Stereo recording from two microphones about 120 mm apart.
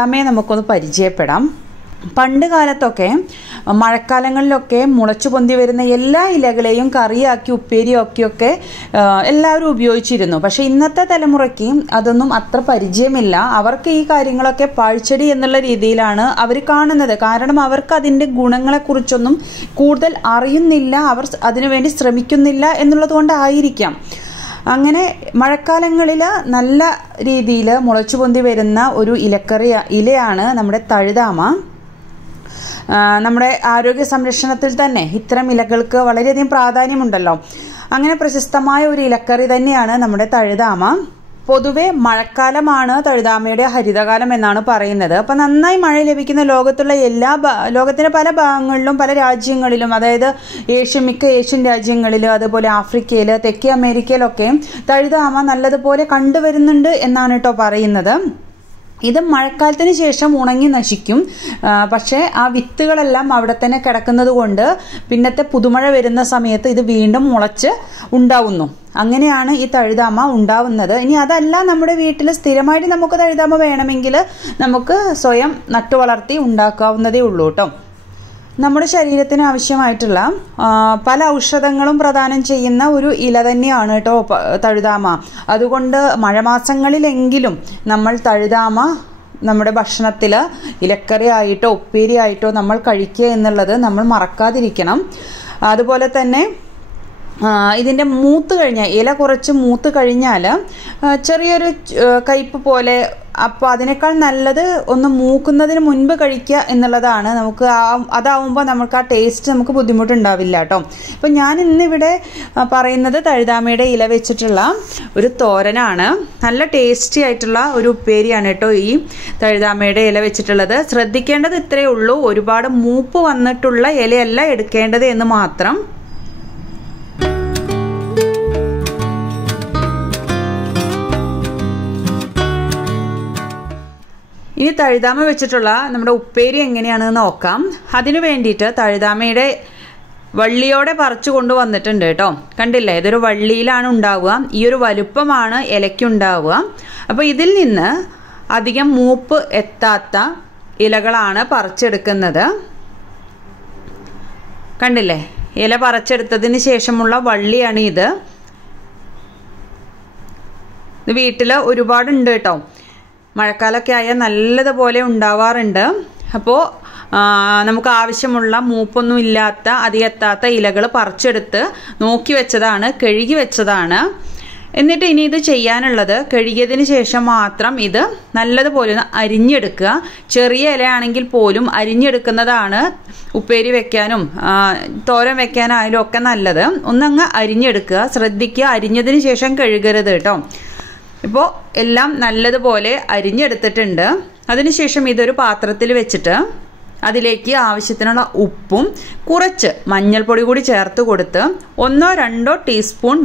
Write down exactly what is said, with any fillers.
അമ്മയെ നമുക്കൊന്ന് പരിചയപ്പെടാം. പണ്ട് കാലത്തൊക്കെ മഴക്കാലങ്ങളിലൊക്കെ മുളച്ചു പൊന്തി വരുന്ന എല്ലാ ഇലകളെയും കറിയാക്കി ഉപ്പേരിയാക്കിയൊക്കെ എല്ലാവരും ഉപയോഗിച്ചിരുന്നു. പക്ഷേ ഇന്നത്തെ തലമുറയ്ക്ക് അതൊന്നും അത്ര പരിചയമില്ല. അവർക്ക് ഈ കാര്യങ്ങളൊക്കെ പാഴ്ചെടി എന്നുള്ള രീതിയിലാണ് അവർ കാണുന്നത്. കാരണം അവർക്ക് അതിൻ്റെ ഗുണങ്ങളെക്കുറിച്ചൊന്നും കൂടുതൽ അറിയുന്നില്ല, അവർ അതിനുവേണ്ടി ശ്രമിക്കുന്നില്ല എന്നുള്ളത് കൊണ്ടായിരിക്കാം. അങ്ങനെ മഴക്കാലങ്ങളിൽ നല്ല രീതിയിൽ മുളച്ചു പൊന്തി വരുന്ന ഒരു ഇലക്കറി ഇലയാണ് നമ്മുടെ തഴുതാമ. നമ്മുടെ ആരോഗ്യ സംരക്ഷണത്തിൽ തന്നെ ഇത്തരം ഇലകൾക്ക് വളരെയധികം പ്രാധാന്യമുണ്ടല്ലോ. അങ്ങനെ പ്രശസ്തമായ ഒരു ഇലക്കറി തന്നെയാണ് നമ്മുടെ തഴുതാമ. പൊതുവെ മഴക്കാലമാണ് തഴുതാമയുടെ ഹരിതകാലം എന്നാണ് പറയുന്നത്. അപ്പം നന്നായി മഴ ലഭിക്കുന്ന ലോകത്തുള്ള എല്ലാ ലോകത്തിൻ്റെ പല ഭാഗങ്ങളിലും പല രാജ്യങ്ങളിലും, അതായത് ഏഷ്യൻ മിക്ക ഏഷ്യൻ രാജ്യങ്ങളിൽ, അതുപോലെ ആഫ്രിക്കയിൽ, തെക്കേ അമേരിക്കയിലൊക്കെ തഴുതാമ നല്ലതുപോലെ കണ്ടുവരുന്നുണ്ട് എന്നാണ് കേട്ടോ പറയുന്നത്. ഇത് മഴക്കാലത്തിന് ശേഷം ഉണങ്ങി നശിക്കും. പക്ഷേ ആ വിത്തുകളെല്ലാം അവിടെ തന്നെ കിടക്കുന്നത് കൊണ്ട് പിന്നത്തെ പുതുമഴ വരുന്ന സമയത്ത് ഇത് വീണ്ടും മുളച്ച് ഉണ്ടാവുന്നു. അങ്ങനെയാണ് ഈ തഴുതാമ ഉണ്ടാവുന്നത്. ഇനി അതല്ല, നമ്മുടെ വീട്ടിൽ സ്ഥിരമായിട്ട് നമുക്ക് തഴുതാമ വേണമെങ്കിൽ നമുക്ക് സ്വയം നട്ടു വളർത്തി ഉണ്ടാക്കാവുന്നതേ ഉള്ളൂ കേട്ടോ. നമ്മുടെ ശരീരത്തിന് ആവശ്യമായിട്ടുള്ള പല ഔഷധങ്ങളും പ്രദാനം ചെയ്യുന്ന ഒരു ഇല തന്നെയാണ് കേട്ടോ തഴുതാമ. അതുകൊണ്ട് മഴമാസങ്ങളിലെങ്കിലും നമ്മൾ തഴുതാമ നമ്മുടെ ഭക്ഷണത്തിൽ ഇലക്കറി ആയിട്ടോ ഉപ്പേരി ആയിട്ടോ നമ്മൾ കഴിക്കുക എന്നുള്ളത് നമ്മൾ മറക്കാതിരിക്കണം. അതുപോലെ തന്നെ ഇതിൻ്റെ മൂത്ത് കഴിഞ്ഞാൽ, ഇല കുറച്ച് മൂത്ത് കഴിഞ്ഞാൽ ചെറിയൊരു കയ്പ്പ് പോലെ, അപ്പോൾ അതിനേക്കാൾ നല്ലത് ഒന്ന് മൂക്കുന്നതിന് മുൻപ് കഴിക്കുക എന്നുള്ളതാണ്. നമുക്ക് ആ അതാവുമ്പോൾ നമുക്ക് ആ ടേസ്റ്റ് നമുക്ക് ബുദ്ധിമുട്ടുണ്ടാവില്ല കേട്ടോ. അപ്പം ഞാൻ ഇന്നിവിടെ പറയുന്നത് തഴുതാമയുടെ ഇല വെച്ചിട്ടുള്ള ഒരു തോരനാണ്. നല്ല ടേസ്റ്റി ആയിട്ടുള്ള ഒരു ഉപ്പേരിയാണ് കേട്ടോ ഈ തഴുതാമയുടെ ഇല വെച്ചിട്ടുള്ളത്. ശ്രദ്ധിക്കേണ്ടത് ഇത്രയേ ഉള്ളൂ, ഒരുപാട് മൂപ്പ് വന്നിട്ടുള്ള ഇലയല്ല എടുക്കേണ്ടത് എന്ന് മാത്രം. ഇനി തഴുതാമ വെച്ചിട്ടുള്ള നമ്മുടെ ഉപ്പേരി എങ്ങനെയാണെന്ന് നോക്കാം. അതിനു വേണ്ടിയിട്ട് തഴുതാമയുടെ വള്ളിയോടെ പറിച്ചു കൊണ്ടുവന്നിട്ടുണ്ട് കേട്ടോ. കണ്ടില്ലേ, ഇതൊരു വള്ളിയിലാണ് ഉണ്ടാവുക. ഈ ഒരു വലുപ്പമാണ് ഇലയ്ക്കുണ്ടാവുക. അപ്പോൾ ഇതിൽ നിന്ന് അധികം മൂപ്പ് എത്താത്ത ഇലകളാണ് പറിച്ചെടുക്കുന്നത്. കണ്ടില്ലേ, ഇല പറിച്ചെടുത്തതിന് ശേഷമുള്ള വള്ളിയാണ് ഇത്. വീട്ടിൽ ഒരുപാടുണ്ട് കേട്ടോ. മഴക്കാലമൊക്കെ ആയാൽ നല്ലതുപോലെ ഉണ്ടാവാറുണ്ട്. അപ്പോൾ നമുക്ക് ആവശ്യമുള്ള മൂപ്പൊന്നും ഇല്ലാത്ത അധികെത്താത്ത ഇലകൾ പറിച്ചെടുത്ത് നോക്കി വെച്ചതാണ്, കഴുകി വെച്ചതാണ്. എന്നിട്ട് ഇനി ഇത് ചെയ്യാനുള്ളത്, കഴുകിയതിന് ശേഷം മാത്രം ഇത് നല്ലതുപോലെ ഒന്ന് അരിഞ്ഞെടുക്കുക. ചെറിയ ഇലയാണെങ്കിൽ പോലും അരിഞ്ഞെടുക്കുന്നതാണ് ഉപ്പേരി വെക്കാനും തോരൻ വെക്കാനായാലും ഒക്കെ നല്ലത്. ഒന്നങ്ങ് അരിഞ്ഞെടുക്കുക. ശ്രദ്ധിക്കുക, അരിഞ്ഞതിന് ശേഷം കഴുകരുത് കേട്ടോ. ഇപ്പോൾ എല്ലാം നല്ലതുപോലെ അരിഞ്ഞെടുത്തിട്ടുണ്ട്. അതിനുശേഷം ഇതൊരു പാത്രത്തിൽ വെച്ചിട്ട് അതിലേക്ക് ആവശ്യത്തിനുള്ള ഉപ്പും കുറച്ച് മഞ്ഞൾപ്പൊടി കൂടി ചേർത്ത് കൊടുത്ത് ഒന്നോ രണ്ടോ ടീസ്പൂൺ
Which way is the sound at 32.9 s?
25° left (ahead or behind).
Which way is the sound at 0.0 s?
15° left (ahead or behind).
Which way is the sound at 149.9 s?
30° left (ahead or behind).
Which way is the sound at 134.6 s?
25° left (ahead or behind).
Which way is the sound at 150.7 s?
15° left (ahead or behind).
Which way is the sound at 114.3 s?
50° left (ahead or behind).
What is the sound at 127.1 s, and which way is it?
Music, centre (ahead or behind).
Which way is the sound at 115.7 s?
15° left (ahead or behind).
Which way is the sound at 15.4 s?
15° left (ahead or behind).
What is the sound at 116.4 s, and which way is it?
A woman's voice, 25° left (ahead or behind).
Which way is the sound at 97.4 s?
20° left (ahead or behind).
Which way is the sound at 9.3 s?
25° left (ahead or behind).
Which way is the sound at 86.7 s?
35° left (ahead or behind).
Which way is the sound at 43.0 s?
45° left (ahead or behind).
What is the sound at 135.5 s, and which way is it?
A woman's voice, 20° left (ahead or behind).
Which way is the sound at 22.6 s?
25° left (ahead or behind).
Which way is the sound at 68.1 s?
25° left (ahead or behind).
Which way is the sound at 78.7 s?
25° left (ahead or behind).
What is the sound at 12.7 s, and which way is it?
A woman's voice, 30° left (ahead or behind).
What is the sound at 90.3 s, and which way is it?
A woman's voice, 35° left (ahead or behind).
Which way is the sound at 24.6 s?
35° left (ahead or behind).